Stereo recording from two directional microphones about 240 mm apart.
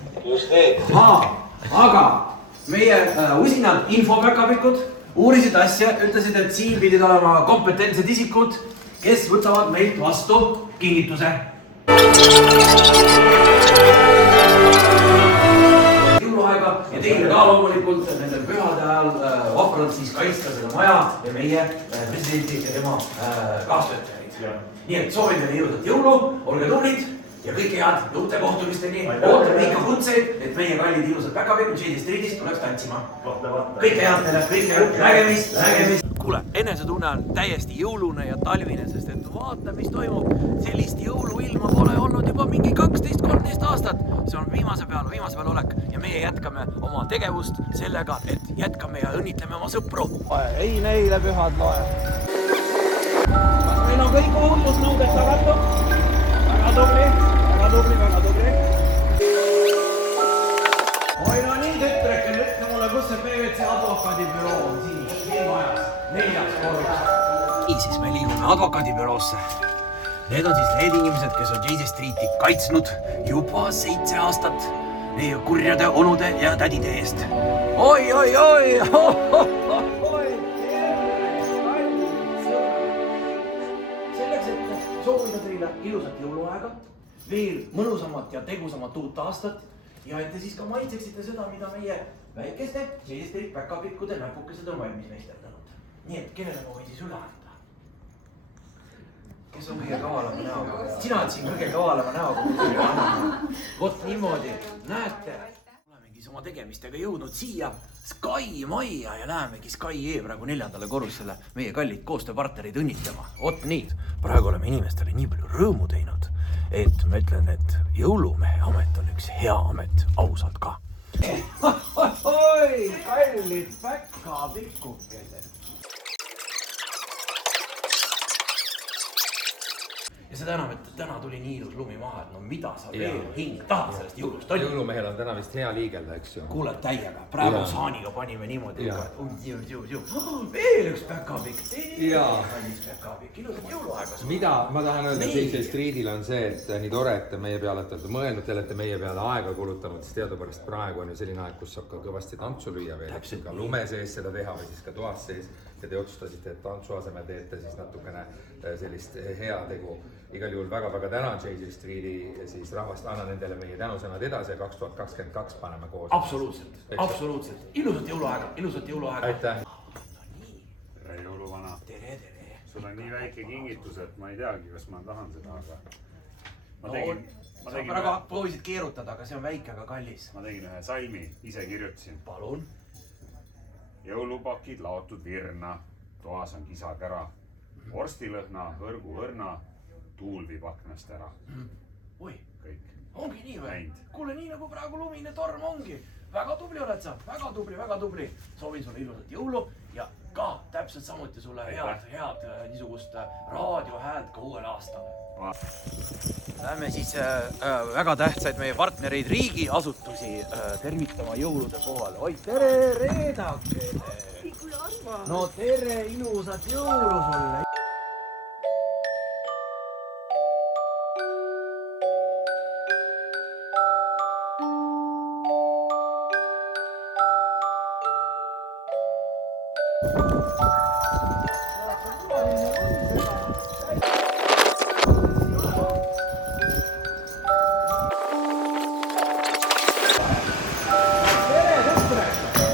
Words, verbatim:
just nii. aga meie äh, usinad infopäkapikud uurisid asja, ütlesid, et siin pidid olema kompetentsed isikud, kes võtavad meilt vastu kingituse. Jõuluaega ja teile ka loomulikult nendel pühade ajal äh, vapralt siis kaitsta seda maja ja meie äh, presidenti ja tema äh, kaastöötajaid. Nii et soovin teile ilusat jõulu, olge tublid ja kõike head uute kohtumisteni. Ootame ikka kutseid, et meie kallid ilusad päkapikud Shady Streetist tuleks tantsima. Kõike head teile, kõike head, nägemist, nägemist. Kuule, enesetunne on täiesti jõulune ja talvine, sest et vaata, mis toimub. Sellist jõuluilma pole olnud juba mingi kaksteist kolmteist aastat. See on viimase peal, viimase peal olek ja meie jätkame oma tegevust sellega, et jätkame ja õnnitleme oma sõpru. Ei neile pühad loe. Kas meil on kõik ohutusnõuded tagatud? Väga tubli, väga tubli, väga tubli. Oi, no nii tütreke, ütle mulle, kus see P V C advokaadibüroo on siin, siin majas, neljaks korruks. Nii siis me liigume advokaadibüroosse. Need on siis need inimesed, kes on Shady Streeti kaitsnud juba seitse aastat meie kurjade onude ja tädide eest. Oi, oi, oi, oi, selleks, et soovida teile ilusat jõuluaega, veel mõnusamat ja tegusamat uut aastat ja et te siis ka maitseksite seda, mida meie väikeste Shady Street päkapikkude näpukesed on valmis meisterdanud. Nii et kellele ma võin siis üle anda? Kes on kõige kavalama näoga? Sina oled siin kõige kavalama näoga. Vot niimoodi, näete. Olemegi oma tegemistega jõudnud siia Sky majja ja lähemegi Sky E praegu neljandale korrusele meie kallid koostööpartnerid õnnitlema. Vot nii. Praegu oleme inimestele nii palju rõõmu teinud, et ma ütlen, et jõulumehe amet on üks hea amet, ausalt ka. Oi, kallid päkapikukesed. Ja seda enam, et täna tuli nii ilus lumi maha, et no mida sa veel hing tahad sellest jõulust? Jõulumehel on täna vist hea liigelda, eks ju? Kuule täiega, praegu saaniga panime niimoodi, et veel üks päkapik, teine kallis päkapik, ilusat jõuluaega. Mida ma tahan öelda Shady Streetil on see, et nii tore, et meie peale olete mõelnud, te olete meie peale aega kulutanud, siis teadupärast praegu on ju selline aeg, kus saab ka kõvasti tantsu lüüa veel, ka lume sees seda teha või siis ka toas sees ja te otsustasite, et tantsu asemel teete siis natukene sellist hea tegu. Igal juhul väga-väga tänan Shady Streeti siis rahvast, anna nendele meie tänusõnad edasi ja kaks tuhat kakskümmend kaks paneme koos. Absoluutselt, absoluutselt. Ilusat jõuluaega, ilusat jõuluaega. Aitäh. Tere jõuluvana. Tere, tere. Sul on nii väike kingitus, et ma ei teagi, kas ma tahan seda, aga ma tegin... Sa praegu proovisid keerutada, aga see on väike, aga kallis. Ma tegin ühe salmi, ise kirjutasin. Palun. Jõulupakid laotud virna, toas on kisakära, vorstilõhna, hõrgu hõrna, tuul viib aknast ära. Oi, kõik. Ongi nii või? Kuule, nii nagu praegu lumine torm ongi. Väga tubli oled sa, väga tubli, väga tubli. Soovin sulle ilusat jõulu ja ka täpselt samuti sulle head, head niisugust raadiohäält ka uuel aastal. Lähme siis äh, väga tähtsaid meie partnereid riigiasutusi äh, tervitama jõulude poole. Oi, tere, Reedakene! No tere, ilusat jõulu sulle!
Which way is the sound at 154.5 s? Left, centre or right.
Centre.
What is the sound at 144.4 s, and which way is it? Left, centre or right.
Speech, right.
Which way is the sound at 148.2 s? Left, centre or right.
Centre.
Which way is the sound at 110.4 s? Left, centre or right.
Centre.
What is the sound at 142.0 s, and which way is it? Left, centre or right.
Speech, right.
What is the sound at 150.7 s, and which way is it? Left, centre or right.
Speech, centre.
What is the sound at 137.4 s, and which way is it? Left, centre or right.
Speech, centre.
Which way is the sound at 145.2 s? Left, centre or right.
Centre.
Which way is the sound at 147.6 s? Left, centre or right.
Centre.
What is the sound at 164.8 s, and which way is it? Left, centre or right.
A man's voice, centre.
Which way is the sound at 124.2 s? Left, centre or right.
Centre.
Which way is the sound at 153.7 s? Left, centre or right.
Centre.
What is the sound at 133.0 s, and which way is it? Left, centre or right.
Speech, centre.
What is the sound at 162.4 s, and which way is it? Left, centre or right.
A man's voice, centre.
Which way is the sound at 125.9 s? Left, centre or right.
Centre.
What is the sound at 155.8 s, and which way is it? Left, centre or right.
A man's voice, centre.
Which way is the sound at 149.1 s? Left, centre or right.
Centre.